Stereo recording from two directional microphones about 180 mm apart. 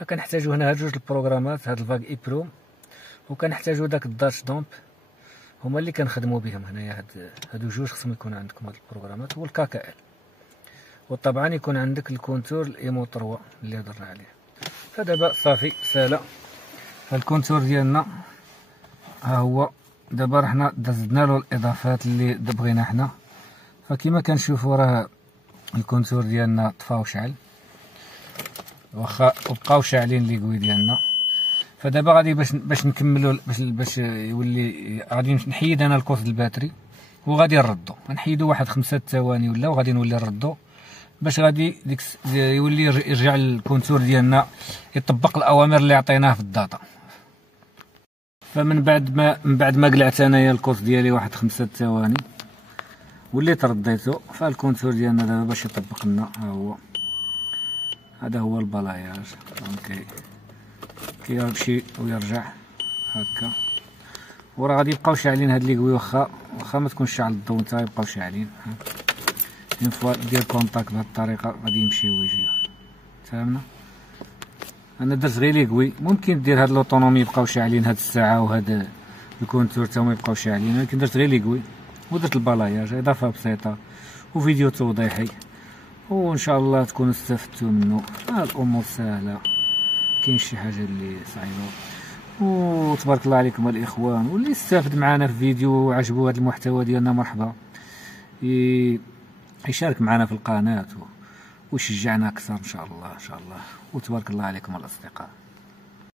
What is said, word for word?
كنحتاجو هنا هاد جوج البروغرامات، هاد الفاغ ايبرو وكنحتاجو داك الداش دومب، هما اللي كنخدمو بهم هنايا. هاد هادو جوج خصهم يكون عندكم هاد البروغرامات، والكاكا ال، وطبعا يكون عندك الكونتور الايمو ثلاثة اللي هضرنا عليه. فدابا صافي سالا الكونتور ديالنا ها هو. دابا حنا زدنا له الاضافات اللي بغينا حنا، فكما كنشوفوا راه الكونتور ديالنا طفا وشعل، واخا وبقاو شاعلين لي كوي ديالنا. فدابا غادي باش باش نكملوا باش باش يولي غادي نحيد انا الكوس الباتري وغادي نردو، غنحيدو واحد خمسة ثواني ولا وغادي نولي نردو باش غادي ديك يولي يرجع الكونتور ديالنا يطبق الاوامر اللي عطيناه في الداتا. فمن بعد ما من بعد ما قلعت انايا الكوس ديالي واحد خمسة ثواني وليت رديتو، فالكونتور ديالنا دابا باش يطبق لنا ها هو. هذا هو البلاياج دونك كيمشي ويرجع هكا، وراه غادي يبقاو شاعلين هاد لي كوي، واخا واخا ما تكونش شاعل الضو نتا يبقاو شاعلين. اون فوا دير كونتاك بهاد الطريقه غادي يمشيو ويجيو. فهمنا؟ انا درت غير لي كوي، ممكن دير هاد لوطونومي يبقاو شاعلين هاد الساعه وهاد الكونتور تا هما يبقاو شاعلين، ولكن درت غير لي كوي ودرت البلاياج، اضافه بسيطه وفيديو توضيحي، وان شاء الله تكونوا استفدتوا منه. الامور سهله، كاين شي حاجه اللي صعيبه، وتبارك الله عليكم الاخوان. واللي استفد معنا في فيديو وعجبو هذا المحتوى ديالنا مرحبا يشارك معنا في القناه ويشجعنا اكثر ان شاء الله ان شاء الله. وتبارك الله عليكم الاصدقاء.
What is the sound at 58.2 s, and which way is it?
Speech, centre (ahead or behind).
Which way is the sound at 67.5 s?
5° left (ahead or behind).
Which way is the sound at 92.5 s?
Centre (ahead or behind).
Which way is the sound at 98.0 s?
Centre (ahead or behind).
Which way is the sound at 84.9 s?
Centre (ahead or behind).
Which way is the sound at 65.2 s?
15° left (ahead or behind).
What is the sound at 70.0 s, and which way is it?
Speech, centre (ahead or behind).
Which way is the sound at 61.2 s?
5° right (ahead or behind).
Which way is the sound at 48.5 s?
Centre (ahead or behind).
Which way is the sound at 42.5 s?
5° right (ahead or behind).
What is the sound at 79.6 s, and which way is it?
Speech, centre (ahead or behind).